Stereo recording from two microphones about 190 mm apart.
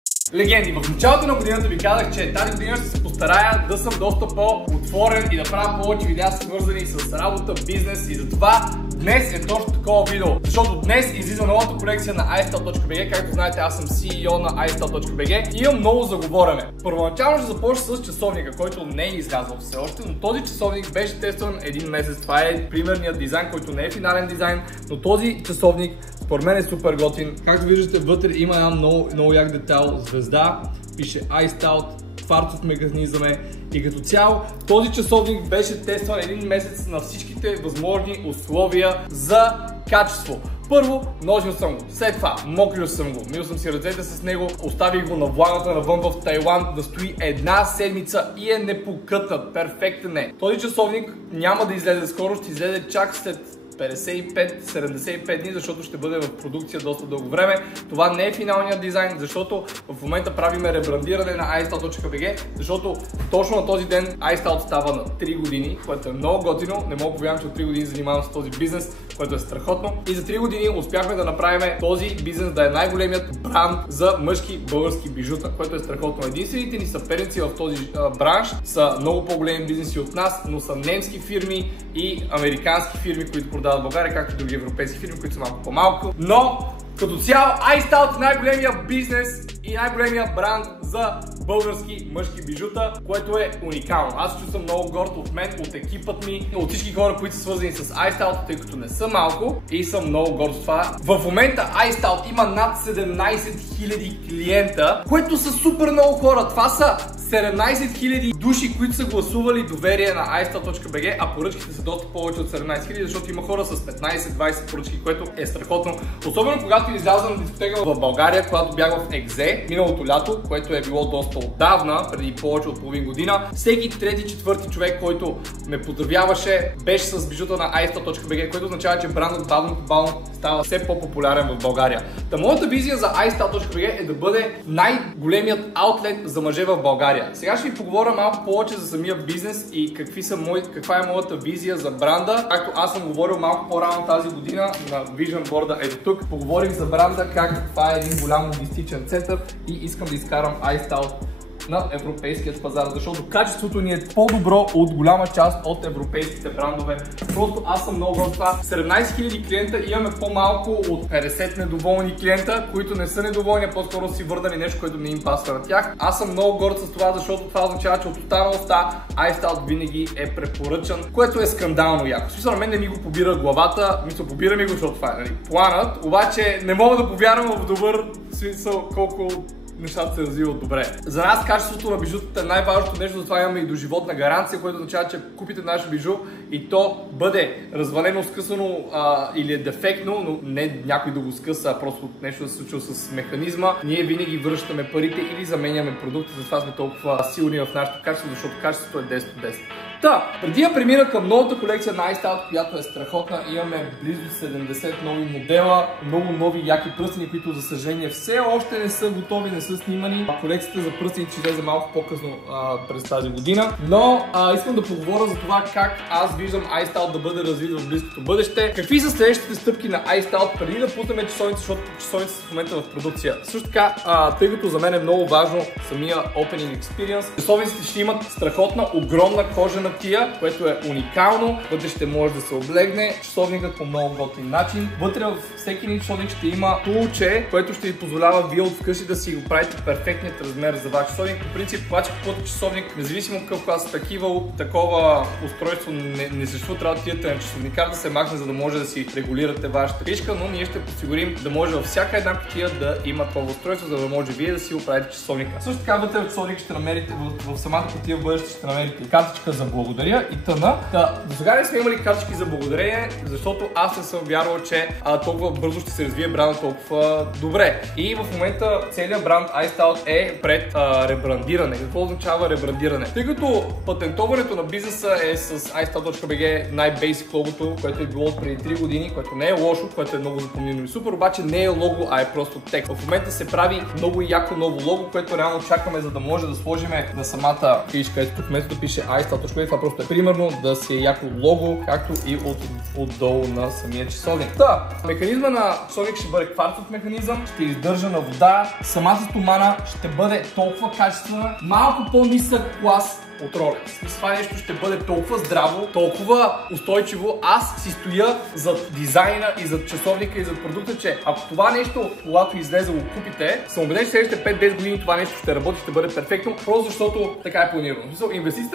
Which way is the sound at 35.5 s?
20° right (ahead or behind).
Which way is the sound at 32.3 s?
35° right (ahead or behind).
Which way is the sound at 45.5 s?
Centre (ahead or behind).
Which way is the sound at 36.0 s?
Centre (ahead or behind).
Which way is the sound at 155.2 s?
Centre (ahead or behind).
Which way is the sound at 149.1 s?
15° left (ahead or behind).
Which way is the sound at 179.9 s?
Centre (ahead or behind).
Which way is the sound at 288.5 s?
30° right (ahead or behind).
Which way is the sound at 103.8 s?
Centre (ahead or behind).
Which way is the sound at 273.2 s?
Centre (ahead or behind).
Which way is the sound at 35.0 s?
Centre (ahead or behind).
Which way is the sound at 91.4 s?
Centre (ahead or behind).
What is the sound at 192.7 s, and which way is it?
A man's voice, 5° right (ahead or behind).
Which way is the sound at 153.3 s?
15° left (ahead or behind).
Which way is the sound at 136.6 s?
Centre (ahead or behind).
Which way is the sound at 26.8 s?
Centre (ahead or behind).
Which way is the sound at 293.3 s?
Centre (ahead or behind).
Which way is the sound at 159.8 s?
Centre (ahead or behind).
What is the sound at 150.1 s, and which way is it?
Speech, centre (ahead or behind).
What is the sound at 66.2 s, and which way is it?
Speech, 5° right (ahead or behind).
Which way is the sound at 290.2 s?
30° right (ahead or behind).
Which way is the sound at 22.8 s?
Centre (ahead or behind).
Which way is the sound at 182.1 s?
Centre (ahead or behind).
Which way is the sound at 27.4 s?
35° right (ahead or behind).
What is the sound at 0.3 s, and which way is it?
Speech, centre (ahead or behind).